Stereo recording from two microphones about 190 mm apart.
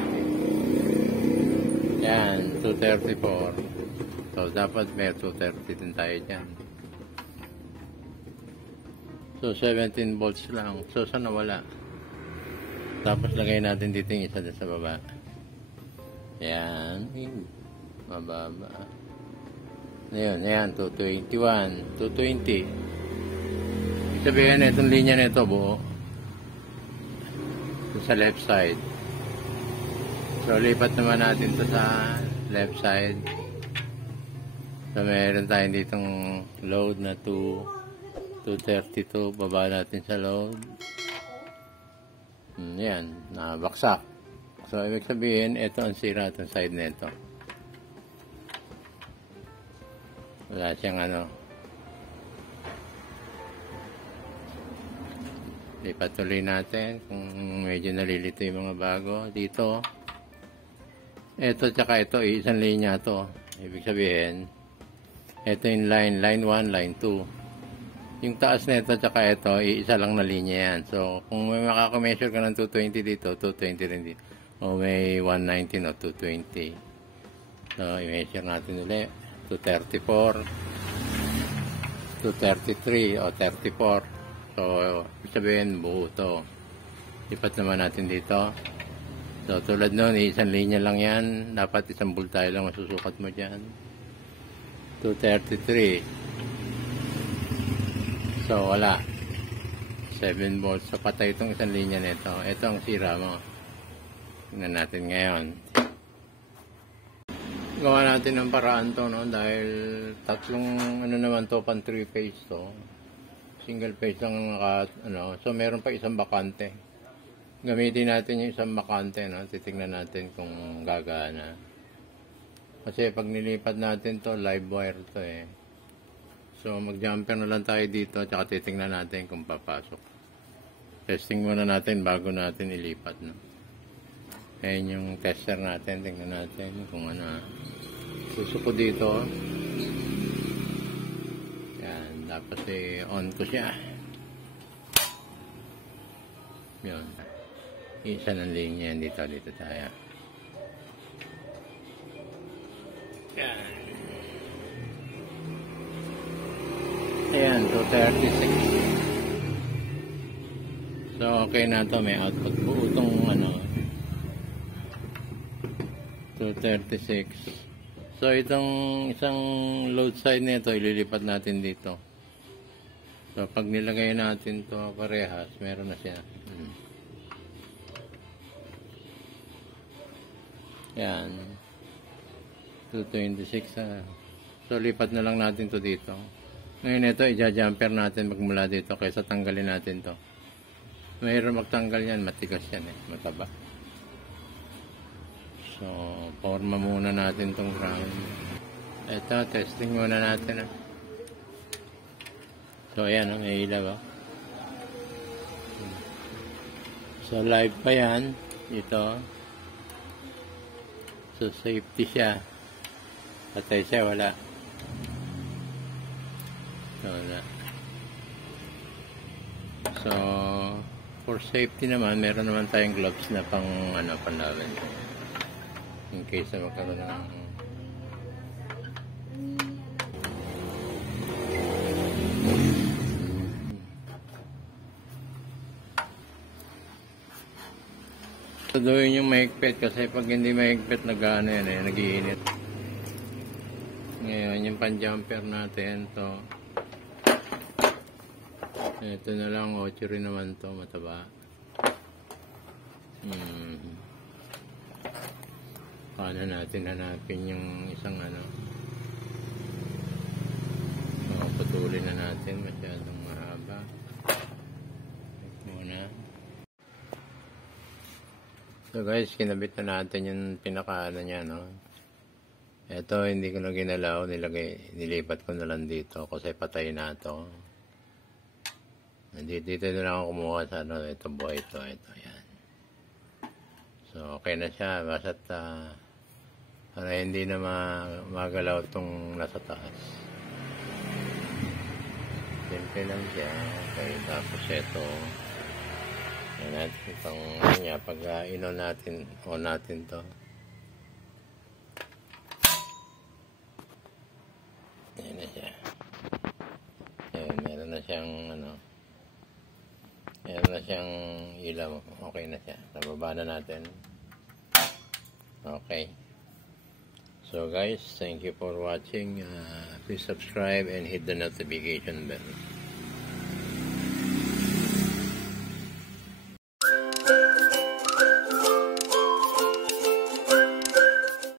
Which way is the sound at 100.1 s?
45° right (ahead or behind).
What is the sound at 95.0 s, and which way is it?
Speech, 35° right (ahead or behind).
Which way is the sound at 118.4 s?
60° right (ahead or behind).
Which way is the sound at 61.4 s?
60° right (ahead or behind).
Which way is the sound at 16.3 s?
25° right (ahead or behind).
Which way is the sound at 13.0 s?
35° right (ahead or behind).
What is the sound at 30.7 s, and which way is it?
Speech, 65° right (ahead or behind).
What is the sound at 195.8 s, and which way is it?
Speech, 45° right (ahead or behind).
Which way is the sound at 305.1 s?
5° right (ahead or behind).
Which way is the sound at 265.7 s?
45° right (ahead or behind).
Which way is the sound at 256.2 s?
65° right (ahead or behind).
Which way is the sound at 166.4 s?
35° right (ahead or behind).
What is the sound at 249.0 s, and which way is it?
A man's voice, 65° right (ahead or behind).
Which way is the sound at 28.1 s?
55° right (ahead or behind).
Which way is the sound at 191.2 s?
65° right (ahead or behind).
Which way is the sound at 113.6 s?
60° right (ahead or behind).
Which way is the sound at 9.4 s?
30° right (ahead or behind).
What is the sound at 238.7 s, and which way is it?
A man's voice, 50° right (ahead or behind).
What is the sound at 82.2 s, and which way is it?
Speech, 25° right (ahead or behind).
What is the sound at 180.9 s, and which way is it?
A man's voice, 25° right (ahead or behind).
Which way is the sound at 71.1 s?
40° right (ahead or behind).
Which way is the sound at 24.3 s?
70° right (ahead or behind).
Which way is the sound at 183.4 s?
45° right (ahead or behind).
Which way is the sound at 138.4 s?
65° right (ahead or behind).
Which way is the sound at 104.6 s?
55° right (ahead or behind).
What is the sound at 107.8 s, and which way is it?
Speech, 65° right (ahead or behind).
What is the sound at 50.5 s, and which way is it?
Speech, 30° right (ahead or behind).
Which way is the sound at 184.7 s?
65° right (ahead or behind).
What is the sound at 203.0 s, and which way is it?
Speech, 40° right (ahead or behind).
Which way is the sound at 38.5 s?
40° right (ahead or behind).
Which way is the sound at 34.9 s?
65° right (ahead or behind).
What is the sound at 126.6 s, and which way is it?
A man's voice, 60° right (ahead or behind).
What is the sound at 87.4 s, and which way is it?
Speech, 60° right (ahead or behind).